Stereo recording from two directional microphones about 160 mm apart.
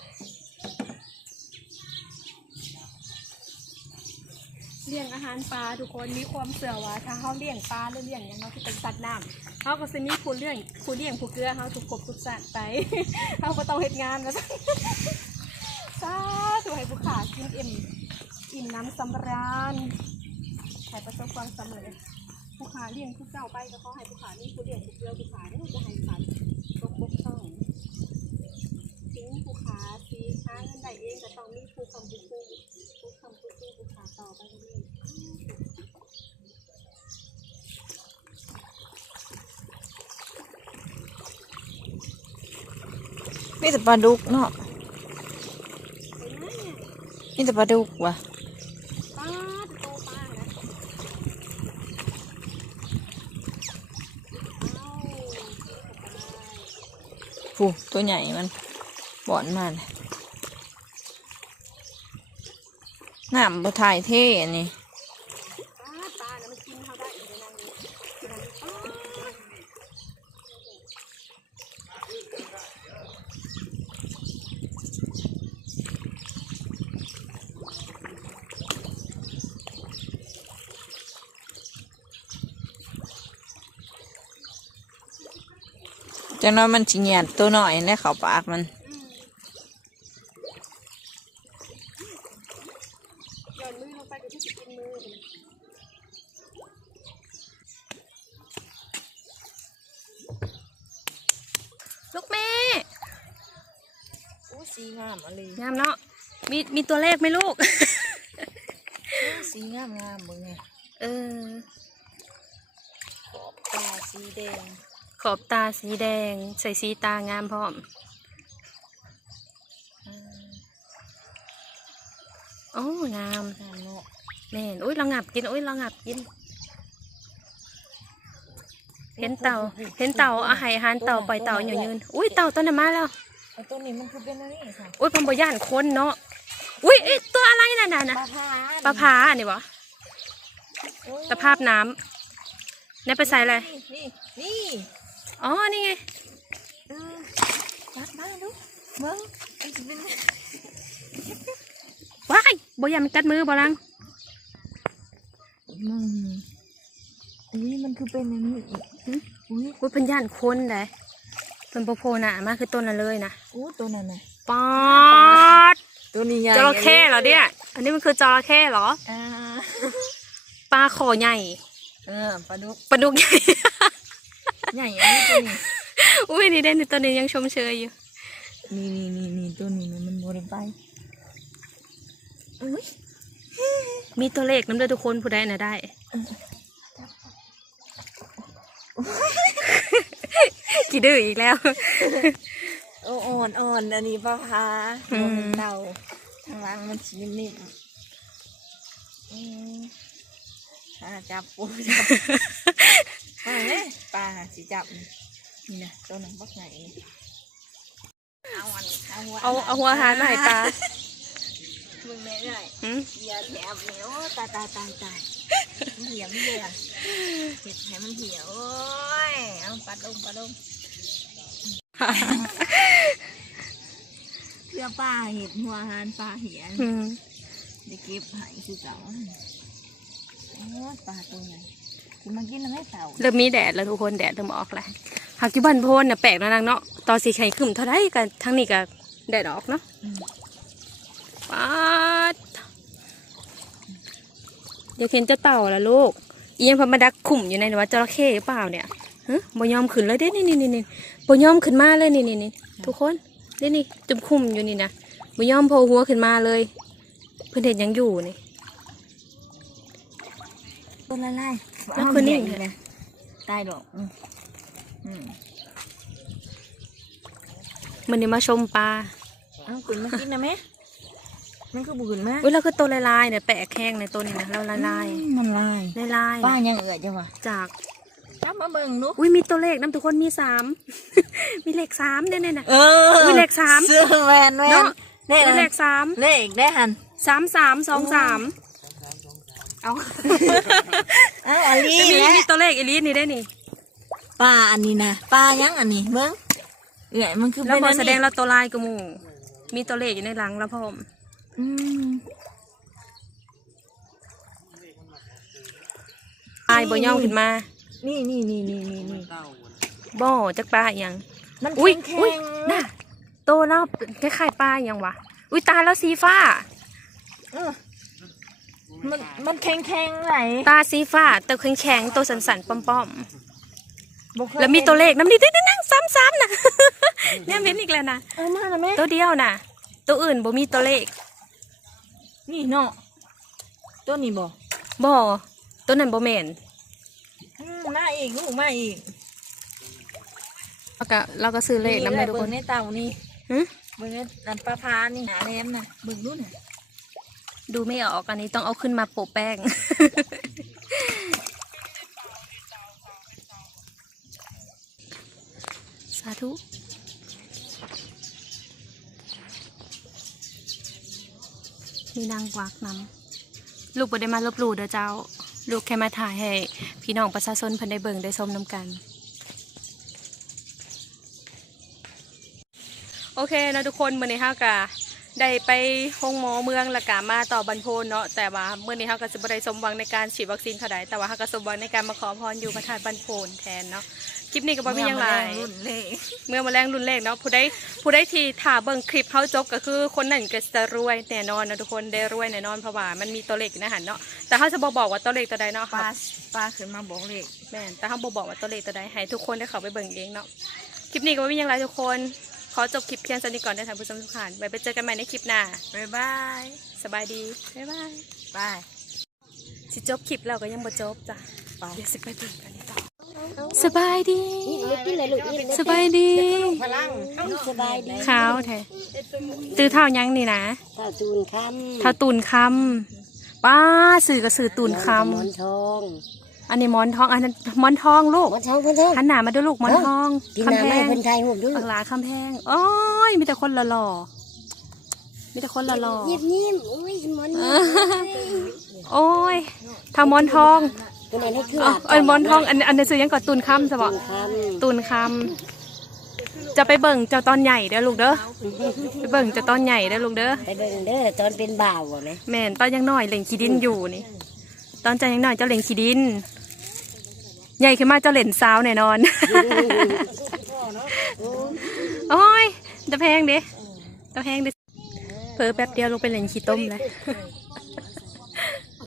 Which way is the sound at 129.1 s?
5° left (ahead or behind).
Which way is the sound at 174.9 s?
Centre (ahead or behind).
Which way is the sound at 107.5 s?
Centre (ahead or behind).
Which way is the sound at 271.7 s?
75° right (ahead or behind).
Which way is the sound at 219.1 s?
30° left (ahead or behind).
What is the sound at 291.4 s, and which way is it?
Speech, 40° right (ahead or behind).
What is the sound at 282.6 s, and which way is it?
Speech, 35° right (ahead or behind).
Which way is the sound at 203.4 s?
50° right (ahead or behind).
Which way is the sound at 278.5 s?
35° right (ahead or behind).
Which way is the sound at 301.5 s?
25° right (ahead or behind).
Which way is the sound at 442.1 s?
10° left (ahead or behind).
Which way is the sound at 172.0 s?
30° right (ahead or behind).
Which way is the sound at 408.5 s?
15° left (ahead or behind).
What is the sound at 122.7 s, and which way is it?
Speech, centre (ahead or behind).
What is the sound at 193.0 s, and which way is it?
Speech, 55° right (ahead or behind).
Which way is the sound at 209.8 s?
20° left (ahead or behind).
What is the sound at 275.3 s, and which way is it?
Speech, 45° right (ahead or behind).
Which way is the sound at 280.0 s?
25° left (ahead or behind).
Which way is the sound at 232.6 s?
25° right (ahead or behind).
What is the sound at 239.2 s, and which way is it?
Speech, 20° left (ahead or behind).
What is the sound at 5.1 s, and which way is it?
A woman's voice, 10° left (ahead or behind).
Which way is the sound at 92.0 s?
10° left (ahead or behind).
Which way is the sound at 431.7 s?
20° left (ahead or behind).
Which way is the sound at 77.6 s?
Centre (ahead or behind).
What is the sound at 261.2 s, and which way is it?
Speech, 55° right (ahead or behind).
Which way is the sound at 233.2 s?
Centre (ahead or behind).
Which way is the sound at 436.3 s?
70° left (ahead or behind).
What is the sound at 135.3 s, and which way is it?
Speech, 5° left (ahead or behind).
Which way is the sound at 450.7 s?
40° left (ahead or behind).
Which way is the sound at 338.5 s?
45° right (ahead or behind).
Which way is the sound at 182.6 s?
25° right (ahead or behind).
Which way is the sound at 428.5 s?
60° left (ahead or behind).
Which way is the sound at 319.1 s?
25° right (ahead or behind).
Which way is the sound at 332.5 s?
40° right (ahead or behind).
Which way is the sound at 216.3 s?
65° left (ahead or behind).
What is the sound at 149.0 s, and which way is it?
Speech, 30° right (ahead or behind).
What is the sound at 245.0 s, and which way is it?
Speech, 30° left (ahead or behind).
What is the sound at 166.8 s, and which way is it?
Speech, 10° left (ahead or behind).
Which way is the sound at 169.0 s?
20° right (ahead or behind).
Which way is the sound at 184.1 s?
5° right (ahead or behind).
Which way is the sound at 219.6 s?
15° left (ahead or behind).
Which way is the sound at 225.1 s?
30° right (ahead or behind).